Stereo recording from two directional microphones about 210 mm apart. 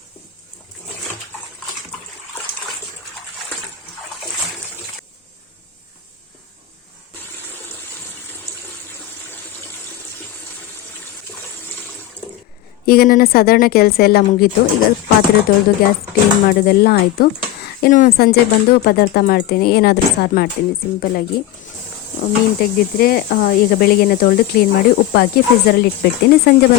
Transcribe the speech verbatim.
ಈಗ ನನ್ನ ಸಾಧಾರಣ ಕೆಲಸ ಎಲ್ಲ ಮುಗೀತು. ಈಗ ಪಾತ್ರೆ ತೊಳೆದು ಗ್ಯಾಸ್ ಕ್ಲೀನ್ ಮಾಡೋದೆಲ್ಲ ಆಯಿತು. ಇನ್ನು ಸಂಜೆ ಬಂದು ಪದಾರ್ಥ ಮಾಡ್ತೀನಿ, ಏನಾದರೂ ಸಾರು ಮಾಡ್ತೀನಿ ಸಿಂಪಲಾಗಿ. ಮೀನು ತೆಗೆದಿದ್ರೆ ಈಗ ಬೆಳಿಗ್ಗೆನೇ ತೊಳೆದು ಕ್ಲೀನ್ ಮಾಡಿ ಉಪ್ಪು ಹಾಕಿ ಫ್ರೀಝರಲ್ಲಿ ಇಟ್ಬಿಡ್ತೀನಿ. ಸಂಜೆ ಬಂದು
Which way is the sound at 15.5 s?
45° left (ahead or behind).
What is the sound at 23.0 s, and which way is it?
Speech, 45° left (ahead or behind).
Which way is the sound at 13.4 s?
45° left (ahead or behind).